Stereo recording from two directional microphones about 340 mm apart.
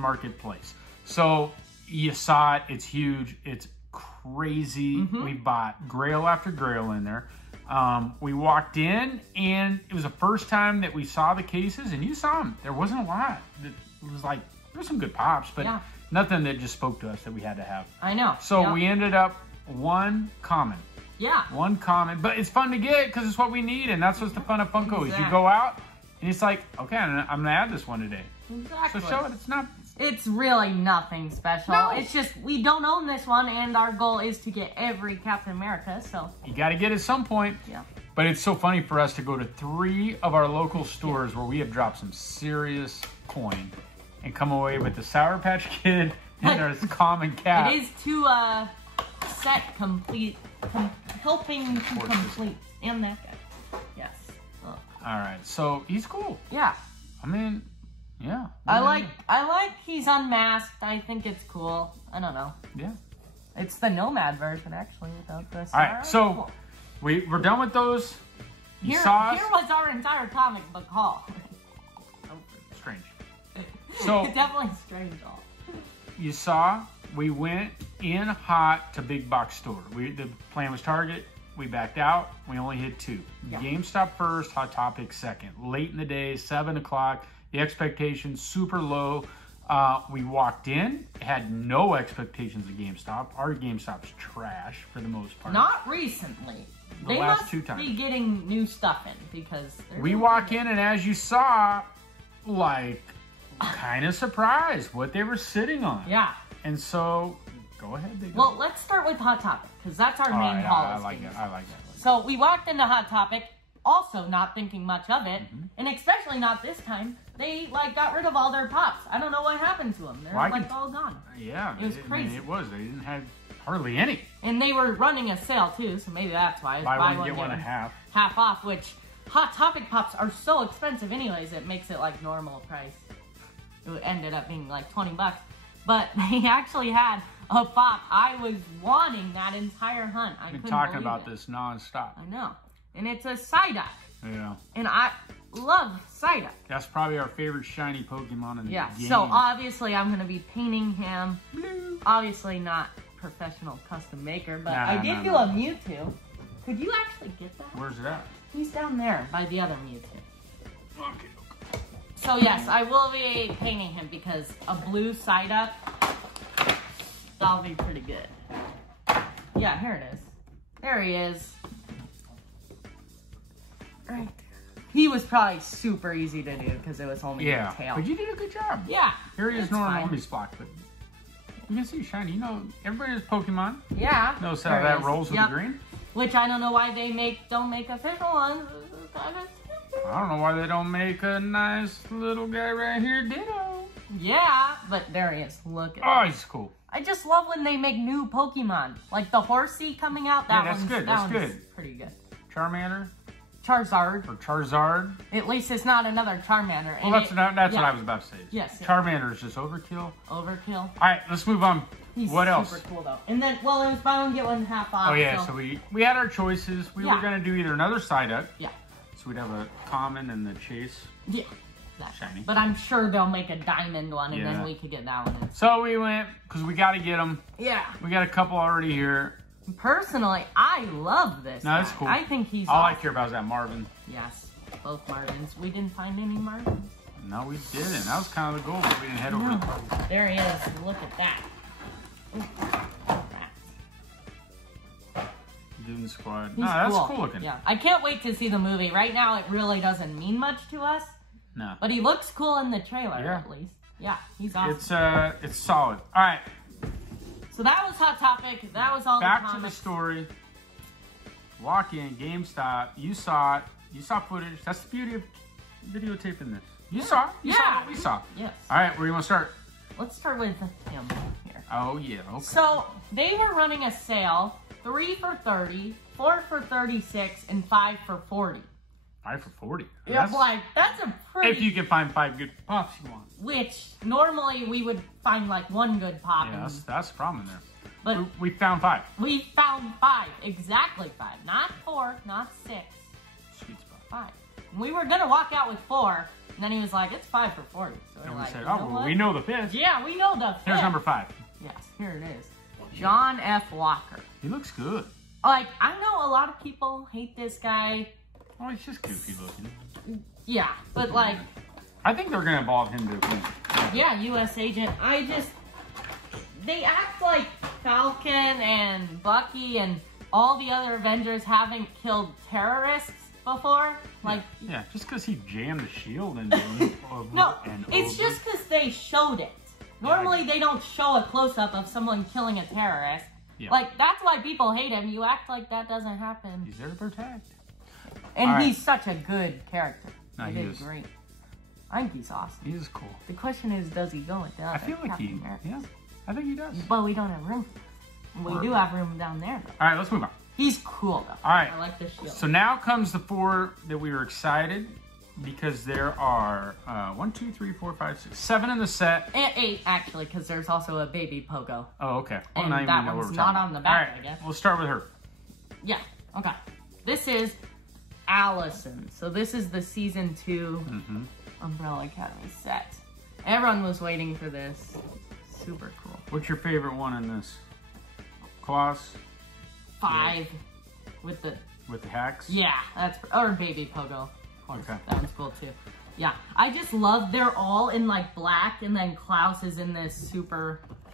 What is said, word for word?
marketplace. So you saw it. It's huge. It's crazy. Mm-hmm. We bought grail after grail in there. Um, we walked in, and it was the first time that we saw the cases, and you saw them. There wasn't a lot. It was like, there's some good pops, but yeah. nothing that just spoke to us that we had to have. I know. So yeah. we ended up one common. Yeah. One common. But it's fun to get because it's what we need, and that's what's the fun of Funko exactly. is you go out, and it's like, okay, I'm going to add this one today. Exactly. So show it. It's not... It's really nothing special. No. It's just, we don't own this one, and our goal is to get every Captain America, so. You got to get it at some point. Yeah. But it's so funny for us to go to three of our local stores yeah. where we have dropped some serious coin and come away with the Sour Patch Kid and our common cat. It is to uh, set complete, com helping to Forces. complete. And that guy. Yes. Oh. All right, so he's cool. Yeah. I mean... Yeah. I like I like he's unmasked. I think it's cool. I don't know. Yeah. It's the Nomad version, actually, without this. All right, so cool. we, we're done with those. You here, saw us. Here was our entire comic book haul. Strange. So it's definitely strange haul. You saw, we went in hot to big box store. We The plan was Target. We backed out. We only hit two. Yeah. GameStop first, Hot Topic second. Late in the day, seven o'clock. The expectations super low. Uh, we walked in, had no expectations of GameStop. Our GameStop's trash for the most part. Not recently. The they last must two times. be getting new stuff in because we walk in, and as you saw, like kind of surprised what they were sitting on. Yeah. And so, go ahead. They go. Well, let's start with Hot Topic because that's our All main right, haul. I, I like that. I like that. So we walked into Hot Topic. Also not thinking much of it, mm-hmm. and especially not this time. They like got rid of all their pops. I don't know what happened to them. They're well, like can, all gone. Yeah, it was they, crazy. I mean, it was. They didn't have hardly any. And they were running a sale too, so maybe that's why. Buy, buy one, get one a half. Half off, which Hot Topic pops are so expensive anyways. It makes it like normal price. It ended up being like twenty bucks, but they actually had a pop. I was wanting that entire hunt. I I've been talking about it. this nonstop. I know. And it's a Psyduck. Yeah. And I love Psyduck. That's probably our favorite shiny Pokemon in the yeah, game. Yeah, so obviously I'm going to be painting him. Blue. Obviously not professional custom maker, but nah, I nah, did nah, do nah. a Mewtwo. Could you actually get that? Where's it at? He's down there by the other Mewtwo. Okay. So yes, I will be painting him because a blue Psyduck, that'll be pretty good. Yeah, here it is. There he is. Right there. He was probably super easy to do because it was only yeah, a tail. But you did a good job. Yeah. Here he is normal Miss Flock, but you can see shiny. You know, everybody has Pokemon. Yeah. Knows how that is. rolls with yep. the green. Which I don't know why they make don't make official ones. I don't know why they don't make a nice little guy right here, Ditto. Yeah, but there he is. Look at Oh, that. he's cool. I just love when they make new Pokemon. Like the Horsey coming out. That yeah, that's one's, good. That that's one's good. pretty good. Charmander. Charizard. Or Charizard. At least it's not another Charmander. Well, that's, it, not, that's yeah. what I was about to say. Yes. Charmander is just overkill. Overkill. All right, let's move on. He's what else? Super cool though. And then, well, it was buy one get one half off. Oh yeah, so, so we we had our choices. We yeah. were gonna do either another Psyduck. Yeah. So we'd have a common and the chase. Yeah. Exactly. Shiny. But I'm sure they'll make a diamond one, and yeah. then we could get that one. In. So we went because we got to get them. Yeah. We got a couple already here. Personally, I love this. No, guy. That's cool. I think he's. All awesome. I care about is that Marvin. Yes, both Marvins. We didn't find any Marvins. No, we didn't. That was kind of the goal, but we didn't head no. over the party. There he is. Look at that. Dune Squad. He's no, that's cool. cool looking. Yeah, I can't wait to see the movie. Right now, it really doesn't mean much to us. No. But he looks cool in the trailer, yeah. at least. Yeah, he's awesome. It's uh, it's solid. All right. So that was Hot Topic. That was all Back the Back to the story. Walk in, GameStop. You saw it. You saw footage. That's the beauty of videotaping this. You yeah. saw it. You yeah. saw what we saw. Yes. All right, where do you want to start? Let's start with him here. Oh, yeah. Okay. So they were running a sale. Three for thirty, four for thirty-six, and five for forty. Five for forty. Yeah, that's, like that's a pretty. If you can find five good pops you want. Which normally we would find like one good pop. Yeah, that's, that's the problem there. But we, we found five. We found five, exactly five, not four, not six. Sweet spot. Five. We were gonna walk out with four, and then he was like, "It's five for forty." So and we like, said, "Oh, you know well, we know the fifth." Yeah, we know the fifth. Here's number five. Yes, here it is. John F. Walker. He looks good. Like, I know a lot of people hate this guy. Oh, he's just goofy looking. Yeah, but like... I think they're going to evolve him to... Yeah, U S Agent. I just... They act like Falcon and Bucky and all the other Avengers haven't killed terrorists before. Like, Yeah, yeah just because he jammed the shield into him over No, and it's over. just because they showed it. Normally, yeah, they don't show a close-up of someone killing a terrorist. Yeah. Like, that's why people hate him. You act like that doesn't happen. He's there to protect. And right. he's such a good character. No, he, he is great. I think he's awesome. He is cool. The question is, does he go with the other I feel like Captain he, Americans? Yeah, I think he does. But we don't have room. We or, do have room down there, though. All right, let's move on. He's cool, though. All right. I like the shield. So now comes the four that we were excited because there are uh, one, two, three, four, five, six, seven in the set. And eight, actually, because there's also a baby Pogo. Oh, okay. Well, and that one's not on the back, All right, I guess. We'll start with her. Yeah, okay. This is Allison. So this is the season two mm-hmm. Umbrella Academy set. Everyone was waiting for this. Super cool. What's your favorite one in this? Claws? Five. Yeah. With the... With the hacks? Yeah, that's... Or baby Pogo. Okay. That one's cool too. Yeah, I just love they're all in like black, and then Klaus is in this super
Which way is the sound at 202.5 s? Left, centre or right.
Centre.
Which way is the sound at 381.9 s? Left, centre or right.
Centre.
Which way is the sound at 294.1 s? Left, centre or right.
Centre.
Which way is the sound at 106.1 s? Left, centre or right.
Centre.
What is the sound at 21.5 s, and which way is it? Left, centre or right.
Speech, centre.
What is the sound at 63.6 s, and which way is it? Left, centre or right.
A woman's voice, centre.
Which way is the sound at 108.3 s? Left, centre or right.
Centre.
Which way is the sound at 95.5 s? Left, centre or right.
Centre.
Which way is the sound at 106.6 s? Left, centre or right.
Centre.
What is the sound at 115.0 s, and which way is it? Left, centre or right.
A woman's voice, centre.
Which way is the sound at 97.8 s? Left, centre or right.
Centre.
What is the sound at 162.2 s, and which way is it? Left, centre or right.
A woman's voice, centre.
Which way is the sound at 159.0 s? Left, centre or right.
Centre.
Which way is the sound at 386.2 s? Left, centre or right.
Centre.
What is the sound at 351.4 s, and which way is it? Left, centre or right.
Speech, centre.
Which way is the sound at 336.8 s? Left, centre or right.
Centre.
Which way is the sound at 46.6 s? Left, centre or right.
Centre.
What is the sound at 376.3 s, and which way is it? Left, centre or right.
Speech, centre.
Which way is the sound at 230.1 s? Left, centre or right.
Centre.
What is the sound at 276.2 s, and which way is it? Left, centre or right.
A woman's voice, centre.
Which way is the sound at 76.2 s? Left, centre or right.
Centre.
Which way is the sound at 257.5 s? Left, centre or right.
Centre.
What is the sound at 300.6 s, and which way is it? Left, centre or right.
Speech, centre.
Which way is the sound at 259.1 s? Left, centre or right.
Centre.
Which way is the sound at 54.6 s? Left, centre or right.
Centre.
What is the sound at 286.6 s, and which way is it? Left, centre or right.
Speech, centre.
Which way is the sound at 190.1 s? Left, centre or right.
Centre.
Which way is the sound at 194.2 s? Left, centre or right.
Centre.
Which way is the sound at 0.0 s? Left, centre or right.
Centre.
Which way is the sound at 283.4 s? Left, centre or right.
Centre.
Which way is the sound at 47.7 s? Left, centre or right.
Centre.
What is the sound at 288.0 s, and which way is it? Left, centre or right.
A woman's voice, centre.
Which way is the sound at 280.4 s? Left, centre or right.
Centre.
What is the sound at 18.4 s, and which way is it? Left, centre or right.
Speech, centre.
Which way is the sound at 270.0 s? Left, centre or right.
Centre.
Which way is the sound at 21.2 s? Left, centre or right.
Centre.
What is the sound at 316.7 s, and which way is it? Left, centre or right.
A woman's voice, centre.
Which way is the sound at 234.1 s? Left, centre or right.
Centre.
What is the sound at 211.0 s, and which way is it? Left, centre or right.
Speech, centre.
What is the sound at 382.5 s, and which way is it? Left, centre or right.
Speech, centre.